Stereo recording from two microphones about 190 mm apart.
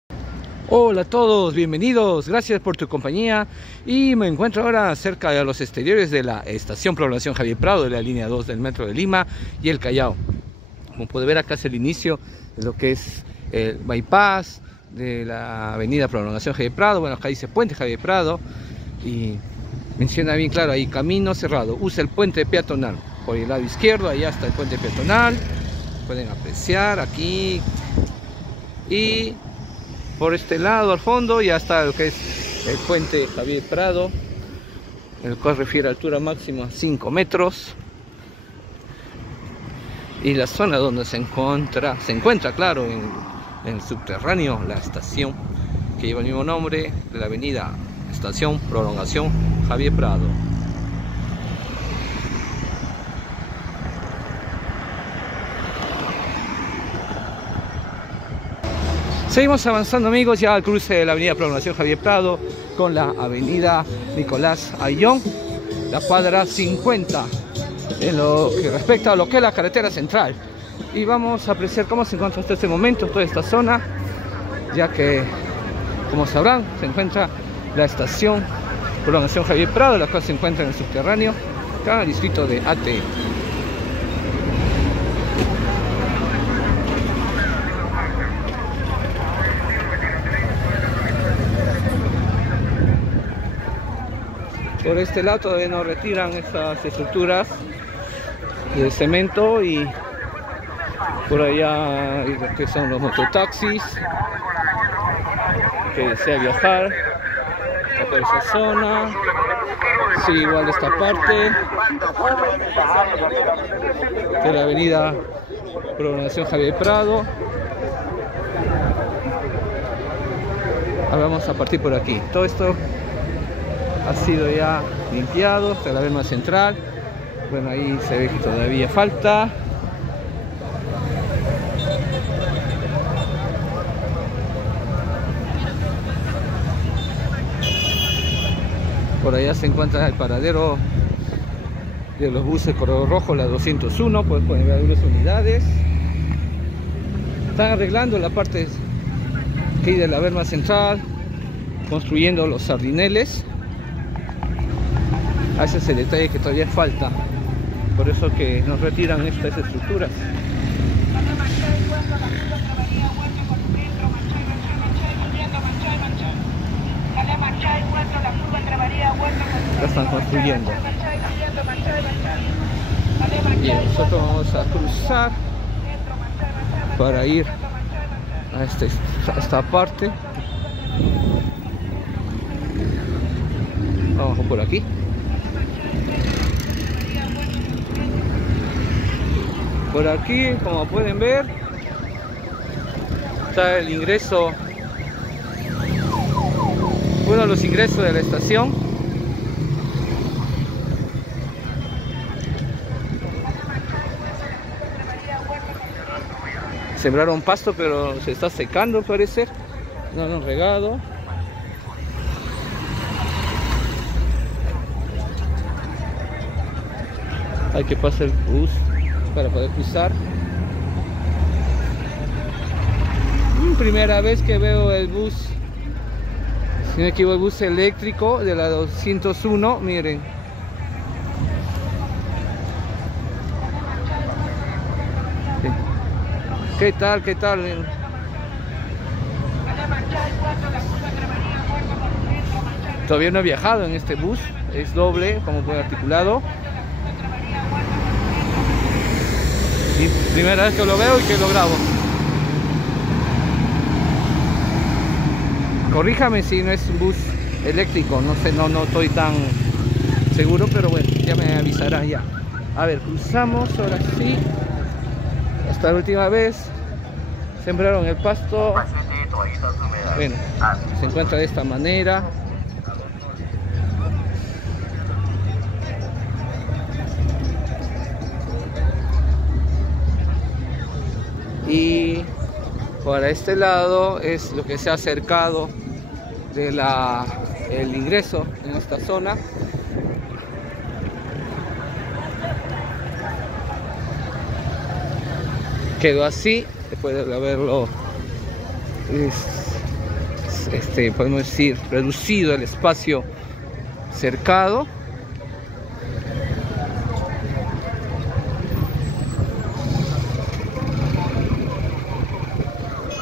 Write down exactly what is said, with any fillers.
Hola a todos, bienvenidos, gracias por tu compañía. Y me encuentro ahora cerca de los exteriores de la estación Población Javier Prado de la línea dos del Metro de Lima y el Callao. Como puede ver, acá es el inicio de lo que es el bypass de la avenida Prolongación Javier Prado. Bueno, acá dice Puente Javier Prado y menciona bien claro ahí, camino cerrado, usa el puente peatonal. Por el lado izquierdo, allá está el puente peatonal, pueden apreciar aquí. Y por este lado al fondo ya está lo que es el puente Javier Prado, el cual refiere a altura máxima cinco metros. Y la zona donde se encuentra, se encuentra claro, en, en el subterráneo, la estación que lleva el mismo nombre de la avenida Estación Prolongación Javier Prado. Seguimos avanzando, amigos, ya al cruce de la avenida Prolongación Javier Prado con la avenida Nicolás Ayllón, la cuadra cincuenta, en lo que respecta a lo que es la carretera central. Y vamos a apreciar cómo se encuentra hasta este momento toda esta zona, ya que, como sabrán, se encuentra la estación Prolongación Javier Prado, la cual se encuentra en el subterráneo, acá en el distrito de Ate. Por este lado todavía no retiran estas estructuras de cemento, y por allá que son los mototaxis que desea viajar por esa zona. Sí, igual esta parte de la avenida Prolongación Javier Prado. Ahora vamos a partir por aquí. Todo esto ha sido ya limpiado hasta la vema central. Bueno, ahí se ve que todavía falta. Por allá se encuentra el paradero de los buses Corredor Rojo, la doscientos uno, pues pueden ver algunas unidades. Están arreglando la parte que hay de la vema central, construyendo los sardineles. Ese es el detalle que todavía falta, por eso que nos retiran estas estructuras. La están construyendo. Bien, nosotros vamos a cruzar para ir a, este, a esta parte. Vamos por aquí. Por aquí, como pueden ver, está el ingreso, uno de los ingresos de la estación. Sembraron pasto, pero se está secando, parece. No lo han regado. Hay que pasar el bus para poder cruzar. Primera vez que veo el bus, si no me equivoco, el bus eléctrico de la doscientos uno. Miren, ¿qué tal? ¿Qué tal? Todavía no he viajado en este bus, es doble, como puede articulado. Y primera vez que lo veo y que lo grabo. Corríjame si no es un bus eléctrico, no sé, no, no estoy tan seguro, pero bueno, ya me avisarán ya. A ver, cruzamos ahora sí. Hasta la última vez sembraron el pasto. Bueno, se encuentra de esta manera. Y para este lado es lo que se ha acercado de la el ingreso en esta zona. Quedó así, después de haberlo es, este, podemos decir, reducido el espacio cercado.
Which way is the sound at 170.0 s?
10° left (ahead or behind).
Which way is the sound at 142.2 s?
20° left (ahead or behind).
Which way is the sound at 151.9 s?
10° left (ahead or behind).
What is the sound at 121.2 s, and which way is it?
Speech, 30° left (ahead or behind).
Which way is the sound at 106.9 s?
60° left (ahead or behind).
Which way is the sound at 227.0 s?
20° left (ahead or behind).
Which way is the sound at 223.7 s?
20° left (ahead or behind).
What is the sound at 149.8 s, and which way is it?
Speech, 15° left (ahead or behind).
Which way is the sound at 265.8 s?
20° left (ahead or behind).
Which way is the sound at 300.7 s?
5° left (ahead or behind).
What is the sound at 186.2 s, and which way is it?
Vehicle, 60° right (ahead or behind).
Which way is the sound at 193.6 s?
5° left (ahead or behind).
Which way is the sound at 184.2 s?
20° left (ahead or behind).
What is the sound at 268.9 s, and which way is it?
Speech, 30° left (ahead or behind).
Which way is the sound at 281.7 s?
15° left (ahead or behind).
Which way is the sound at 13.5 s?
5° right (ahead or behind).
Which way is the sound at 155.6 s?
15° left (ahead or behind).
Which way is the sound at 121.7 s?
15° left (ahead or behind).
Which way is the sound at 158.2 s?
10° left (ahead or behind).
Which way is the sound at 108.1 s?
30° left (ahead or behind).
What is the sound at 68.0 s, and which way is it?
Speech, 10° left (ahead or behind).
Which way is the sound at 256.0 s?
15° left (ahead or behind).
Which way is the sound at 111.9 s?
20° left (ahead or behind).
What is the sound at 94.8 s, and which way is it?
Speech, 15° left (ahead or behind).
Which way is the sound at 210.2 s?
25° left (ahead or behind).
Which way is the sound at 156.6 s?
15° left (ahead or behind).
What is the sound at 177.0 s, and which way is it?
Speech, 30° left (ahead or behind).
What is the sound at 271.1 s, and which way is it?
Speech, 20° left (ahead or behind).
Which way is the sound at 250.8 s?
5° right (ahead or behind).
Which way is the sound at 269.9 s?
50° left (ahead or behind).